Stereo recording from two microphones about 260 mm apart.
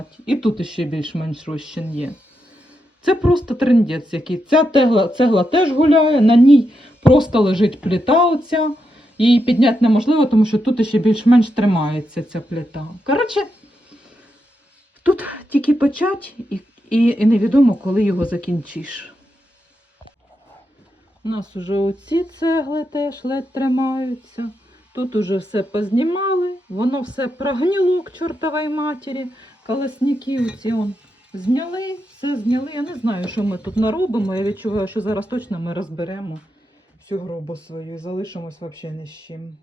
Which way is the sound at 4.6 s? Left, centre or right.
Centre.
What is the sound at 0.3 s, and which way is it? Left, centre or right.
Speech, centre.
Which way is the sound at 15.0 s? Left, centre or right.
Centre.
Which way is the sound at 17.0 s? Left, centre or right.
Centre.